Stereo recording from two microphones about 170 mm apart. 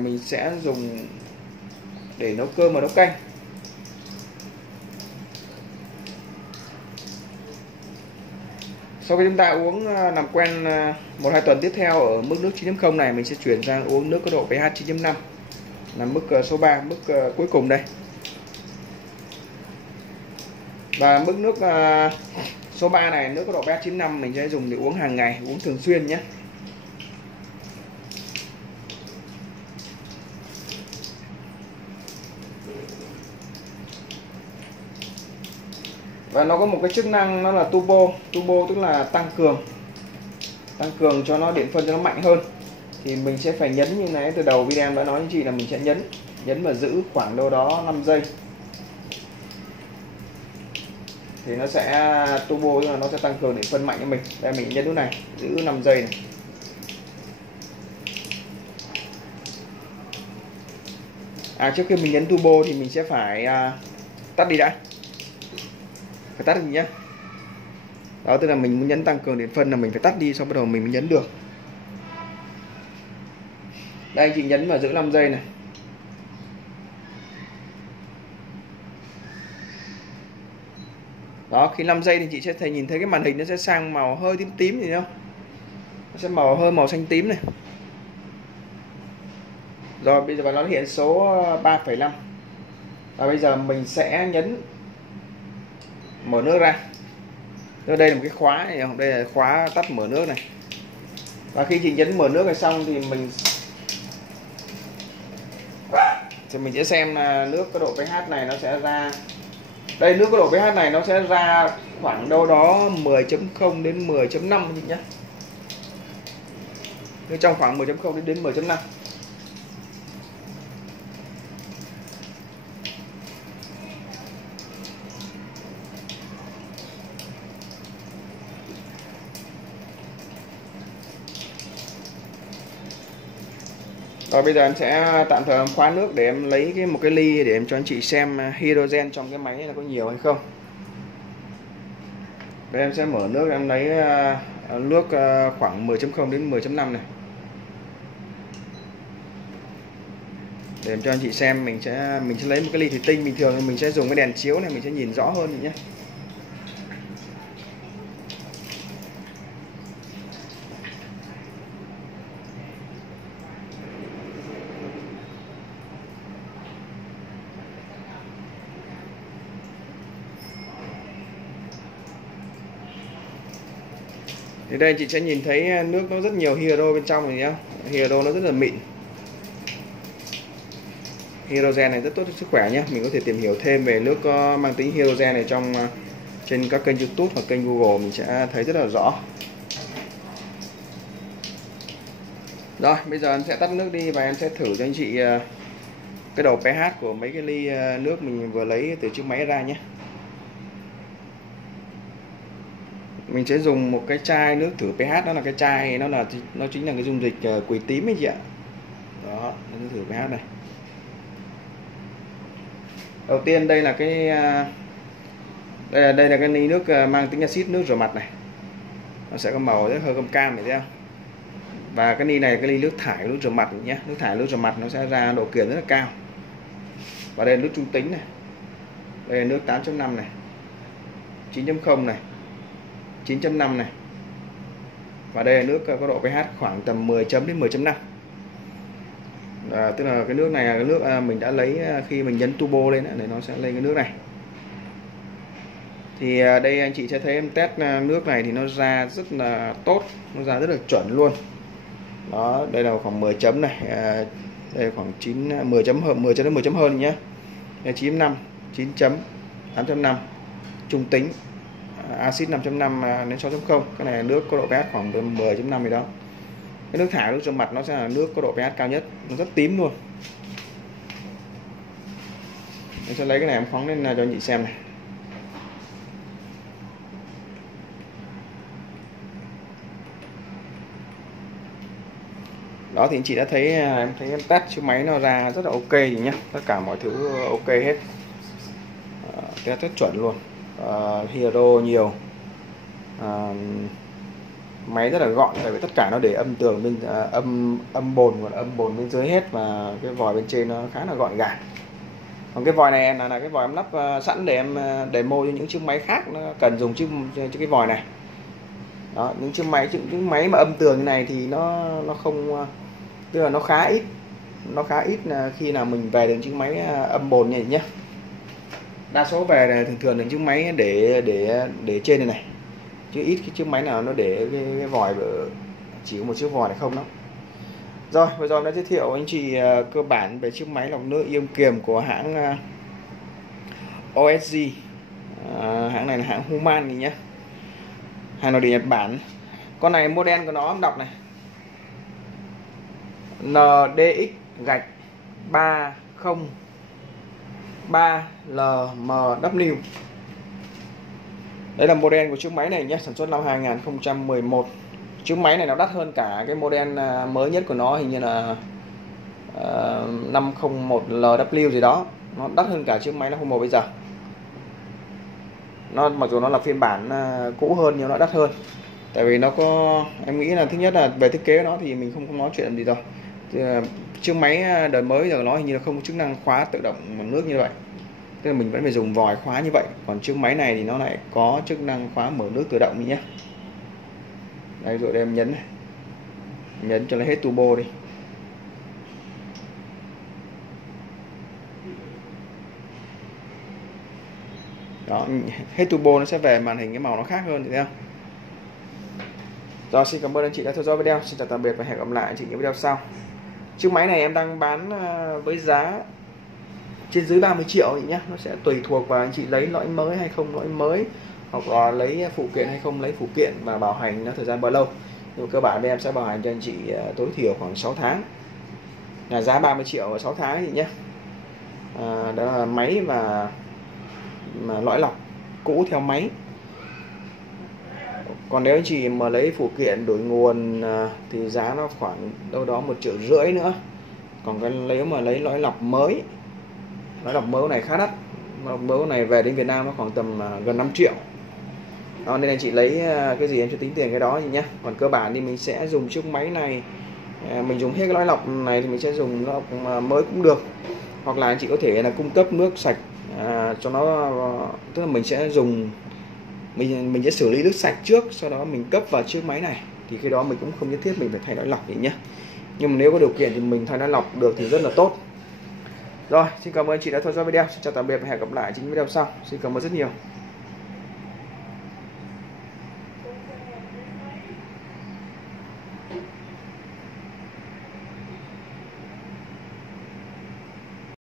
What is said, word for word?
Mình sẽ dùng để nấu cơm và nấu canh. Sau khi chúng ta uống làm quen một hai tuần tiếp theo ở mức nước chín chấm không này, mình sẽ chuyển sang uống nước có độ pH chín chấm năm là mức số ba, mức cuối cùng đây. Và mức nước số ba này, nước có độ pH chín chấm năm mình sẽ dùng để uống hàng ngày, uống thường xuyên nhé. Và nó có một cái chức năng nó là turbo, turbo tức là tăng cường, tăng cường cho nó điện phân cho nó mạnh hơn. Thì mình sẽ phải nhấn như này, từ đầu video đã nói với chị là mình sẽ nhấn, nhấn và giữ khoảng đâu đó năm giây. Thì nó sẽ turbo, tức là nó sẽ tăng cường điện phân mạnh cho mình. Đây mình nhấn nút này, giữ năm giây này. À trước khi mình nhấn turbo thì mình sẽ phải à, tắt đi đã. Phải tắt đi nhé. Đó, tức là mình muốn nhấn tăng cường điện phân là mình phải tắt đi, xong bắt đầu mình mới nhấn được. Đây anh chị nhấn và giữ năm giây này. Đó, khi năm giây thì chị sẽ thấy nhìn thấy cái màn hình nó sẽ sang màu hơi tím tím gì không? Nó sẽ màu hơi màu xanh tím này. Rồi bây giờ nó hiện số ba phẩy năm. Và bây giờ mình sẽ nhấn mở nước ra. Ở đây là một cái khóa này, đây là khóa tắt mở nước này. Và khi chị nhấn mở nước này xong thì mình thì mình sẽ xem là nước có độ pH này nó sẽ ra. Đây, nước có độ pH này nó sẽ ra khoảng đâu đó mười chấm không đến mười chấm năm nhé. Trong khoảng mười chấm không đến mười chấm năm. Rồi bây giờ em sẽ tạm thời khóa nước để em lấy cái một cái ly để em cho anh chị xem hydrogen trong cái máy này là có nhiều hay không. Đây em sẽ mở nước, em lấy nước khoảng mười chấm không đến mười chấm năm này. Để em cho anh chị xem, mình sẽ mình sẽ lấy một cái ly thủy tinh bình thường thì mình sẽ dùng cái đèn chiếu này mình sẽ nhìn rõ hơn nhé. Thì đây chị sẽ nhìn thấy nước nó rất nhiều hydro bên trong này nhá. Hydro nó rất là mịn. Hydrogen này rất tốt cho sức khỏe nhé. Mình có thể tìm hiểu thêm về nước mang tính hydrogen này trong trên các kênh YouTube hoặc kênh Google, mình sẽ thấy rất là rõ. Rồi bây giờ em sẽ tắt nước đi và em sẽ thử cho anh chị cái đầu pH của mấy cái ly nước mình vừa lấy từ chiếc máy ra nhé. Mình sẽ dùng một cái chai nước thử pH, đó là cái chai nó là nó chính là cái dung dịch quỳ tím ấy chị ạ. Đó, nước thử pH này. Đầu tiên đây là cái đây là đây là cái ly nước mang tính axit, nước rửa mặt này. Nó sẽ có màu rất hơi cam cam này thấy không? Và cái ly này cái ly nước thải nước rửa mặt nhé. Nước thải nước rửa mặt nó sẽ ra độ kiềm rất là cao. Và đây là nước trung tính này. Đây là nước tám chấm năm này, chín chấm không này, chín chấm năm này. Và đây là nước có độ pH khoảng tầm mười chấm đến mười chấm năm. À, tức là cái nước này là cái nước mình đã lấy khi mình nhấn turbo lên để nó sẽ lên cái nước này. Thì đây anh chị sẽ thấy em test nước này thì nó ra rất là tốt, nó ra rất là chuẩn luôn. Đó, đây là khoảng mười chấm này, đây là khoảng chín mười chấm hơn, mười cho đến mười chấm hơn nhé. chín chấm năm, chín chấm, tám chấm năm, trung tính, axit năm chấm năm đến sáu chấm không. Cái này là nước có độ pH khoảng mười chấm năm gì đó. Cái nước thải nước rửa mặt nó sẽ là nước có độ pH cao nhất, nó rất tím luôn. Mình sẽ lấy cái này em phóng lên cho anh chị xem này. Đó thì anh chị đã thấy, em thấy em test chiếc máy nó ra rất là ok thì nhá, tất cả mọi thứ ok hết, à, test rất chuẩn luôn, à, hydro nhiều, à, máy rất là gọn, tại vì tất cả nó để âm tường bên à, âm âm bồn và âm bồn bên dưới hết, và cái vòi bên trên nó khá là gọn gàng. Còn cái vòi này là, là cái vòi em lắp uh, sẵn để em uh, demo cho những chiếc máy khác nó cần dùng chiếc cái vòi này. Đó, những chiếc máy những chiếc máy mà âm tường như này thì nó nó không, tức là nó khá ít, nó khá ít là khi nào mình về được chiếc máy âm bồn này nhé. Đa số về này thường thường là chiếc máy để để để trên này này, chứ ít cái chiếc máy nào nó để cái, cái vòi chỉ có một chiếc vòi này không đó. Rồi, vừa rồi em đã giới thiệu anh chị uh, cơ bản về chiếc máy lọc nước ion kiềm của hãng uh, o ét giê. Uh, hãng này là hãng Human này nhé, hàng nội địa Nhật Bản. Con này model của nó em đọc này, N D X gạch ba không ba L M W. Đây là model của chiếc máy này nhé, sản xuất năm hai nghìn không trăm mười một. Chiếc máy này nó đắt hơn cả cái model mới nhất của nó, hình như là uh, năm không một L W gì đó. Nó đắt hơn cả chiếc máy năm không một bây giờ. Nó mặc dù nó là phiên bản uh, cũ hơn nhưng nó đắt hơn. Tại vì nó có, em nghĩ là thứ nhất là về thiết kế nó thì mình không không nói chuyện gì rồi. Thì, uh, chiếc máy đời mới giờ nó hình như là không có chức năng khóa tự động bằng nước như vậy. Tức là mình vẫn phải dùng vòi khóa như vậy. Còn chiếc máy này thì nó lại có chức năng khóa mở nước tự động nhé. Đây rồi, đây em nhấn này, nhấn cho nó hết turbo đi. Đó, hết turbo nó sẽ về màn hình cái màu nó khác hơn, thấy không? Rồi, xin cảm ơn anh chị đã theo dõi video. Xin chào tạm biệt và hẹn gặp lại anh chị những video sau. Chiếc máy này em đang bán với giá trên dưới ba mươi triệu nhé. Nó sẽ tùy thuộc vào anh chị lấy lõi mới hay không lõi mới, hoặc là lấy phụ kiện hay không lấy phụ kiện, và bảo hành nó thời gian bao lâu. Nhưng cơ bản đây em sẽ bảo hành cho anh chị tối thiểu khoảng sáu tháng, là giá ba mươi triệu và sáu tháng gì nhé. À, đó là máy và mà lõi lọc cũ theo máy. Còn nếu anh chị mà lấy phụ kiện đổi nguồn thì giá nó khoảng đâu đó một triệu rưỡi nữa. Còn cái nếu mà lấy lõi lọc mới, lõi lọc mới này khá đắt. Lõi lọc mới này về đến Việt Nam nó khoảng tầm gần năm triệu. Đó, nên anh chị lấy cái gì em cho tính tiền cái đó gì nhé. Còn cơ bản thì mình sẽ dùng chiếc máy này, mình dùng hết cái lõi lọc này thì mình sẽ dùng lõi lọc mới cũng được. Hoặc là anh chị có thể là cung cấp nước sạch à, cho nó, tức là mình sẽ dùng mình mình sẽ xử lý nước sạch trước, sau đó mình cấp vào chiếc máy này, thì khi đó mình cũng không nhất thiết mình phải thay lõi lọc gì nhé. Nhưng mà nếu có điều kiện thì mình thay lõi lọc được thì rất là tốt. Rồi, xin cảm ơn anh chị đã theo dõi video. Xin chào tạm biệt và hẹn gặp lại trong video sau. Xin cảm ơn rất nhiều.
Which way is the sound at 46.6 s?
50° left (ahead or behind).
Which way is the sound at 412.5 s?
30° left (ahead or behind).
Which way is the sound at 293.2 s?
10° left (ahead or behind).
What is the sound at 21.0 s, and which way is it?
Speech, 60° left (ahead or behind).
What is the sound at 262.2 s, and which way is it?
Speech, 55° left (ahead or behind).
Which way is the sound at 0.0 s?
55° left (ahead or behind).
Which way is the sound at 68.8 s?
65° left (ahead or behind).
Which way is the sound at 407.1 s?
30° left (ahead or behind).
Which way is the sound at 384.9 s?
55° left (ahead or behind).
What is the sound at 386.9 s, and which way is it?
Speech, 55° left (ahead or behind).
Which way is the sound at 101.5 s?
55° left (ahead or behind).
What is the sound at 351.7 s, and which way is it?
Speech, 45° left (ahead or behind).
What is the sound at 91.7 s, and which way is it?
Speech, 50° left (ahead or behind).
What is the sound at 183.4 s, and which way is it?
Speech, 60° left (ahead or behind).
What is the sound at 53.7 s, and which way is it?
Speech, 45° left (ahead or behind).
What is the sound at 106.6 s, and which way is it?
Speech, 50° left (ahead or behind).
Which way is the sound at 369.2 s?
55° left (ahead or behind).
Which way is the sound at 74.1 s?
55° left (ahead or behind).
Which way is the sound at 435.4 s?
35° left (ahead or behind).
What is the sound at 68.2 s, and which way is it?
Speech, 65° left (ahead or behind).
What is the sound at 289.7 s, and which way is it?
Speech, 45° left (ahead or behind).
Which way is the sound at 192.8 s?
75° left (ahead or behind).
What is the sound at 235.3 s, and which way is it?
Speech, 70° left (ahead or behind).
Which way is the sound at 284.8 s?
55° left (ahead or behind).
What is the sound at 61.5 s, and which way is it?
Speech, 55° left (ahead or behind).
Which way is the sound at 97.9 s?
60° left (ahead or behind).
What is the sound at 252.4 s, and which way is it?
Speech, 45° left (ahead or behind).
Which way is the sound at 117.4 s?
55° left (ahead or behind).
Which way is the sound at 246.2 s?
75° left (ahead or behind).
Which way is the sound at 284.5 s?
40° left (ahead or behind).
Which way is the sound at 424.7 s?
30° left (ahead or behind).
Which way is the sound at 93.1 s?
50° left (ahead or behind).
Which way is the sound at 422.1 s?
25° left (ahead or behind).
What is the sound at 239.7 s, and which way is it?
Speech, 70° left (ahead or behind).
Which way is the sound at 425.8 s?
40° left (ahead or behind).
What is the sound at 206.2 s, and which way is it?
Speech, 50° left (ahead or behind).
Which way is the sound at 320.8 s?
40° left (ahead or behind).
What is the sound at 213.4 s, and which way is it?
Speech, 60° left (ahead or behind).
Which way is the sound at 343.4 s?
30° left (ahead or behind).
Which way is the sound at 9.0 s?
55° left (ahead or behind).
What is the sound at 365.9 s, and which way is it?
A man's voice, 15° left (ahead or behind).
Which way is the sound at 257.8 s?
55° left (ahead or behind).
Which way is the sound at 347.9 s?
30° left (ahead or behind).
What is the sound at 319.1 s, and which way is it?
Speech, 55° left (ahead or behind).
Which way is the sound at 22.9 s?
65° left (ahead or behind).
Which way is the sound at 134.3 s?
60° left (ahead or behind).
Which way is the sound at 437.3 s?
25° left (ahead or behind).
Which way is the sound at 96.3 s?
50° left (ahead or behind).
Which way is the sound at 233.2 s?
70° left (ahead or behind).